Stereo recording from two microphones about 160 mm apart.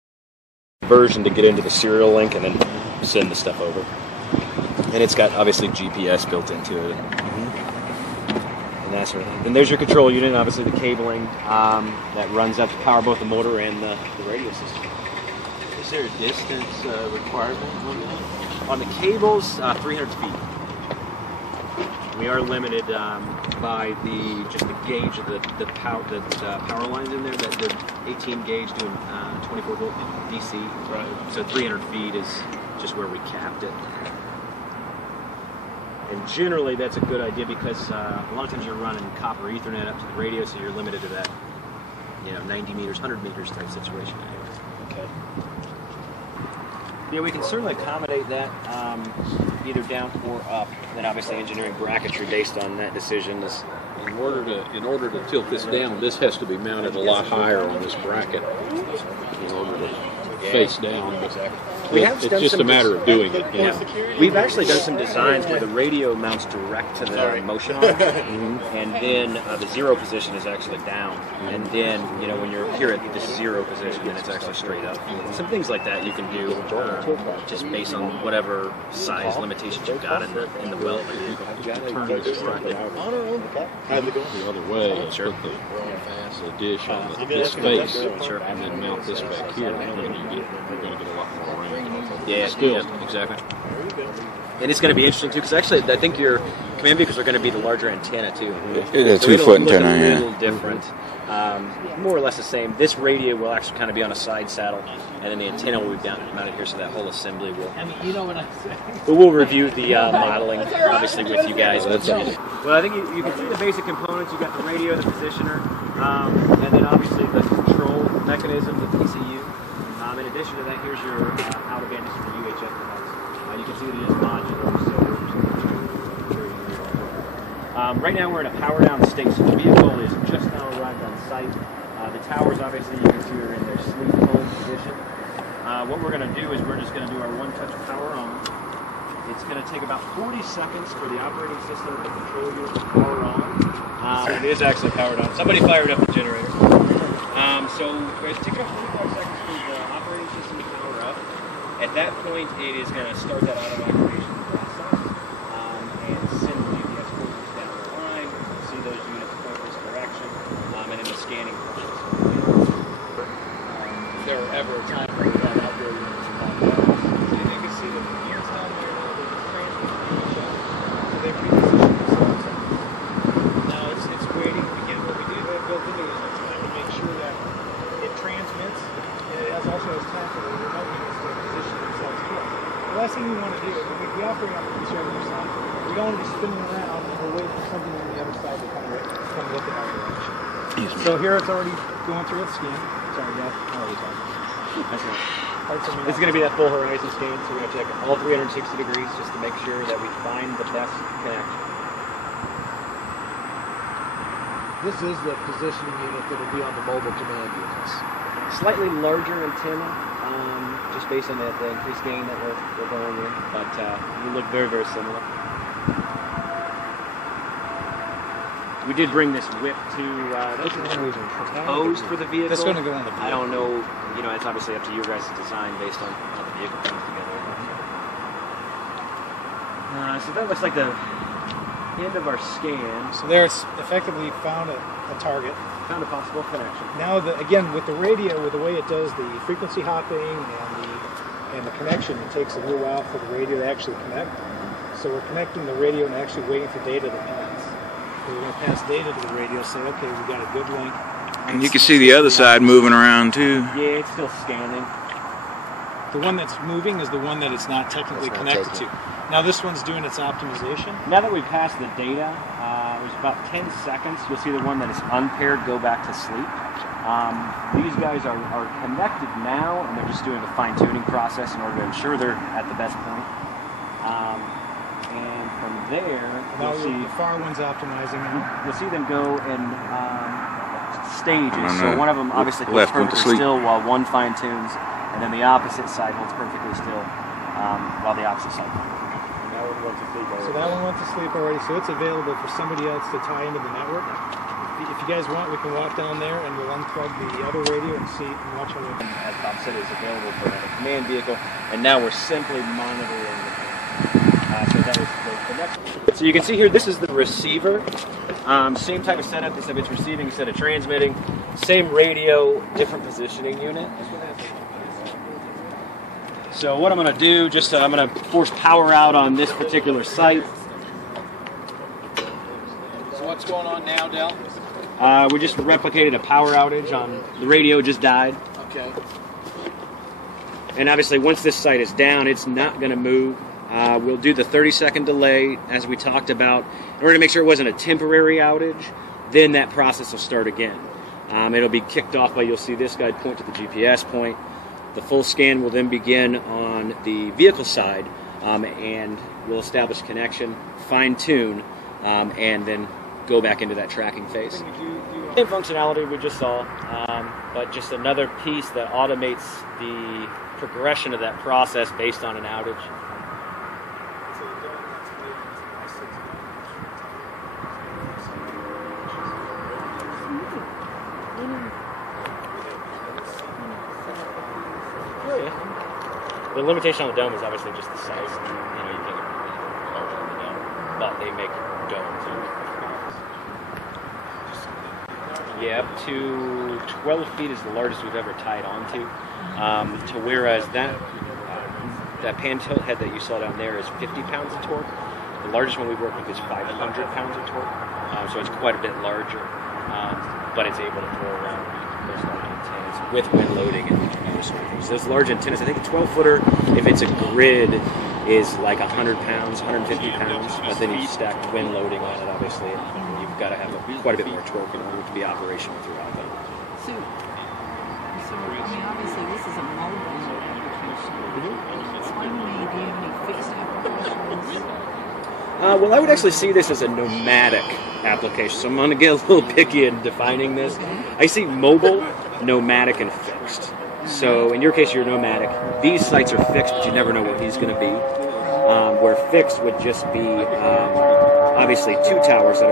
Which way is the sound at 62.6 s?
45° left (ahead or behind).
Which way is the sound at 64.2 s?
25° right (ahead or behind).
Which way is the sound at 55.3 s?
25° left (ahead or behind).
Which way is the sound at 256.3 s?
45° right (ahead or behind).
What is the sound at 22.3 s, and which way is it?
Speech, 10° right (ahead or behind).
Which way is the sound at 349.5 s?
65° left (ahead or behind).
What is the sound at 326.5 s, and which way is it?
Speech, 45° left (ahead or behind).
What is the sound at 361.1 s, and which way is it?
Speech, 10° left (ahead or behind).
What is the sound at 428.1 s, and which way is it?
Speech, 75° left (ahead or behind).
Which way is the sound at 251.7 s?
10° left (ahead or behind).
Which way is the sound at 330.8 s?
65° left (ahead or behind).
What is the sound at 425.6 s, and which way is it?
Speech, 75° left (ahead or behind).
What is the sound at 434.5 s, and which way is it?
Speech, 60° left (ahead or behind).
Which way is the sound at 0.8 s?
40° right (ahead or behind).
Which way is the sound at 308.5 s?
5° left (ahead or behind).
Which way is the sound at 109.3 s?
25° right (ahead or behind).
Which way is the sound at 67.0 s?
60° right (ahead or behind).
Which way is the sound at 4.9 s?
45° right (ahead or behind).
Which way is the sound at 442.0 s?
65° left (ahead or behind).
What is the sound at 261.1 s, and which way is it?
Speech, 40° right (ahead or behind).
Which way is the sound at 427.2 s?
60° left (ahead or behind).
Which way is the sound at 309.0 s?
10° right (ahead or behind).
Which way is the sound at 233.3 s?
50° right (ahead or behind).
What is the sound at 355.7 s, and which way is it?
Speech, 15° left (ahead or behind).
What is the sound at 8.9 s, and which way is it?
Speech, 45° right (ahead or behind).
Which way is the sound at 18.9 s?
15° right (ahead or behind).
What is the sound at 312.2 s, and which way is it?
Speech, 20° right (ahead or behind).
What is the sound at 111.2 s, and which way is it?
Speech, 35° right (ahead or behind).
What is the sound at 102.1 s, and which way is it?
Speech, 25° right (ahead or behind).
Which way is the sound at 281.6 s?
5° left (ahead or behind).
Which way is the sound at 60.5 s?
40° left (ahead or behind).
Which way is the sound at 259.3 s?
55° right (ahead or behind).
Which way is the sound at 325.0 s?
40° left (ahead or behind).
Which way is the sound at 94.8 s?
20° right (ahead or behind).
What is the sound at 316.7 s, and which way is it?
Speech, 30° left (ahead or behind).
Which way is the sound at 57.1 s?
40° left (ahead or behind).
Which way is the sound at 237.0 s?
55° right (ahead or behind).